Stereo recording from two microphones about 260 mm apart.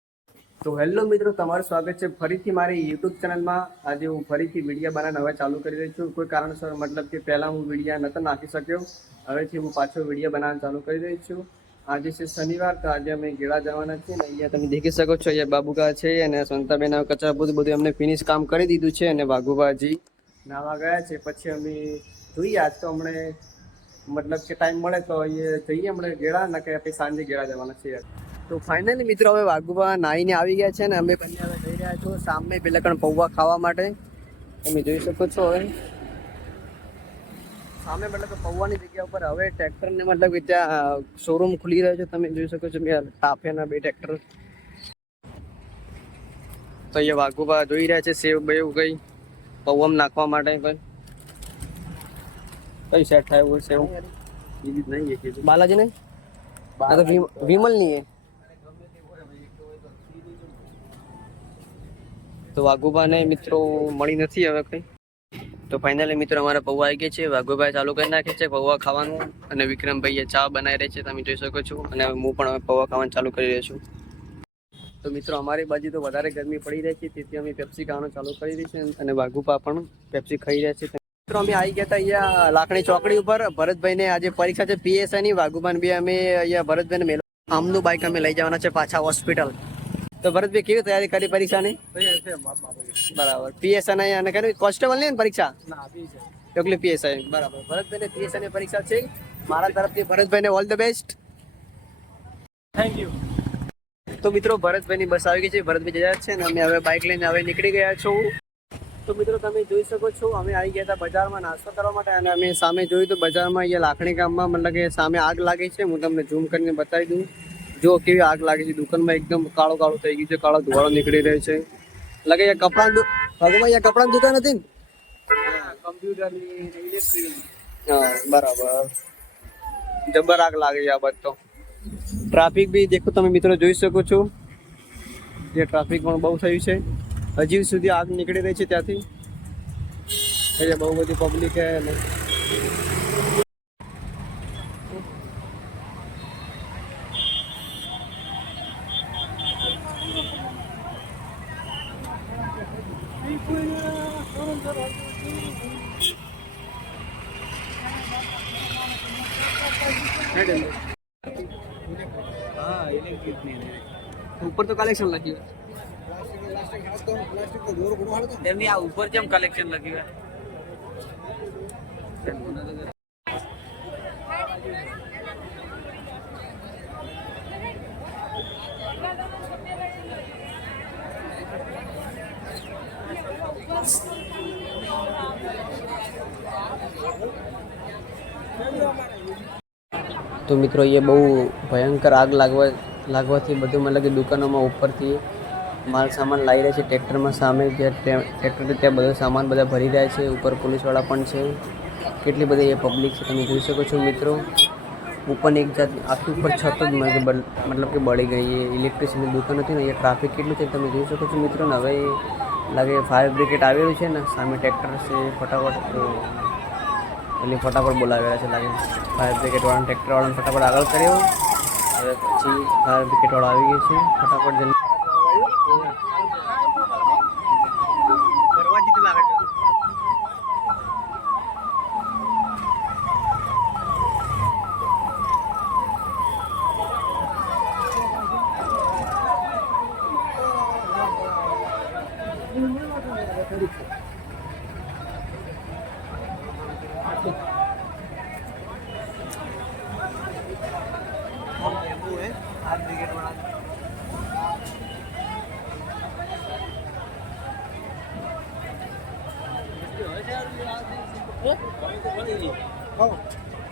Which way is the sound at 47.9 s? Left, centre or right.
Centre.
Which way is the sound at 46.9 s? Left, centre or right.
Centre.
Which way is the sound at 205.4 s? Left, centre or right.
Centre.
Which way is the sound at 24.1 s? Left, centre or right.
Centre.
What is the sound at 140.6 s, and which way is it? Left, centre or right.
Speech, right.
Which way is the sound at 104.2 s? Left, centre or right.
Centre.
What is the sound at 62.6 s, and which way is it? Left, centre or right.
Speech, left.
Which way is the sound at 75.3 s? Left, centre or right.
Centre.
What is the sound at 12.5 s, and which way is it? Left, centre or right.
Speech, centre.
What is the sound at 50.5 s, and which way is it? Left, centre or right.
Speech, left.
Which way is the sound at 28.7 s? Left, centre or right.
Centre.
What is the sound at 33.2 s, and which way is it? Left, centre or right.
Speech, centre.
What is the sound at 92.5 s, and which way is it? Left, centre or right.
Speech, centre.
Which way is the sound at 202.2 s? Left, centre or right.
Centre.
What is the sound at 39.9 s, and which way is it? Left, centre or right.
Speech, right.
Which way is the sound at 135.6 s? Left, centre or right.
Centre.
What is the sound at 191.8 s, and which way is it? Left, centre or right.
Speech, centre.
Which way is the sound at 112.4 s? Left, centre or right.
Centre.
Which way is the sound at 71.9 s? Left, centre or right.
Centre.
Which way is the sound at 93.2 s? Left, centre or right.
Centre.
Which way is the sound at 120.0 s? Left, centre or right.
Centre.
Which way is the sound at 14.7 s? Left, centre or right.
Centre.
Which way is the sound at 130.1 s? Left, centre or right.
Centre.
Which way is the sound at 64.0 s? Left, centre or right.
Centre.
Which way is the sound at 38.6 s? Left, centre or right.
Centre.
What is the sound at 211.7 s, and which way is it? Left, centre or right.
Speech, centre.